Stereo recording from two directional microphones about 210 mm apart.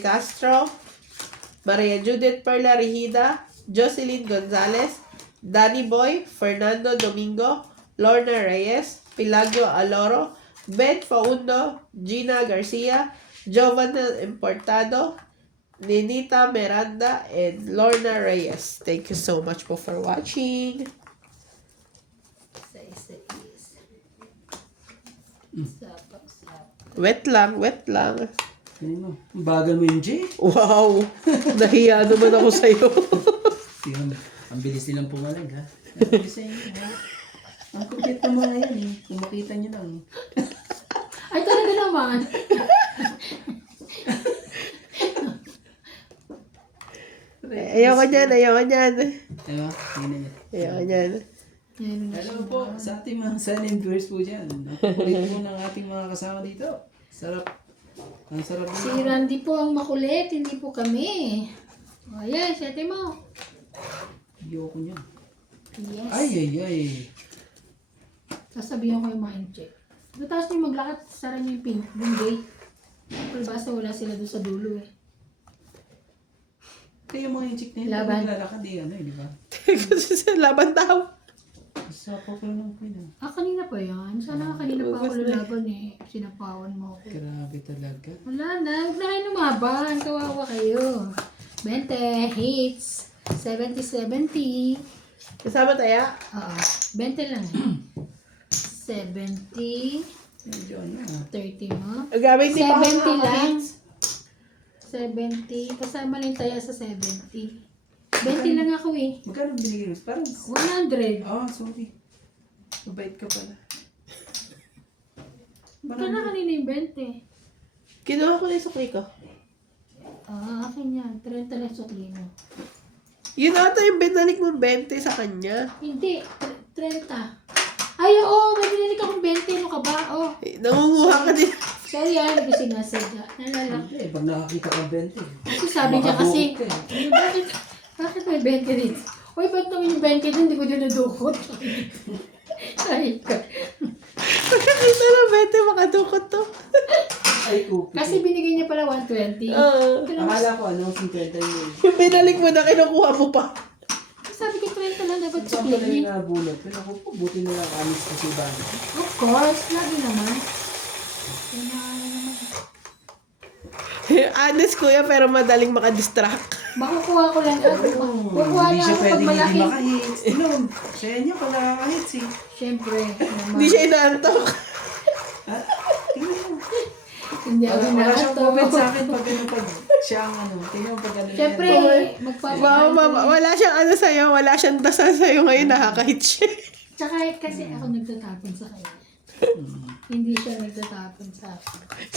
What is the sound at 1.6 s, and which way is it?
Speech, 55° right (ahead or behind).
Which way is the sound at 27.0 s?
50° right (ahead or behind).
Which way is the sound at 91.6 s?
5° left (ahead or behind).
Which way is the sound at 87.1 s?
55° right (ahead or behind).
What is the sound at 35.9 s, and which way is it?
Speech, 45° right (ahead or behind).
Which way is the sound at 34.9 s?
55° left (ahead or behind).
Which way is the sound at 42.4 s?
45° right (ahead or behind).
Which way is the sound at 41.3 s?
10° left (ahead or behind).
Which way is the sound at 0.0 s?
55° right (ahead or behind).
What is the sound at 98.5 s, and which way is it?
Speech, 5° left (ahead or behind).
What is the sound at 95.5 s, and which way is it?
Speech, 55° right (ahead or behind).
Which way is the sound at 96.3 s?
Centre (ahead or behind).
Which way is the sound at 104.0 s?
45° right (ahead or behind).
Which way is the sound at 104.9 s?
5° left (ahead or behind).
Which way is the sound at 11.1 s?
55° right (ahead or behind).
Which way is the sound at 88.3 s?
5° left (ahead or behind).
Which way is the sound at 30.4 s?
50° right (ahead or behind).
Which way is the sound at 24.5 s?
5° left (ahead or behind).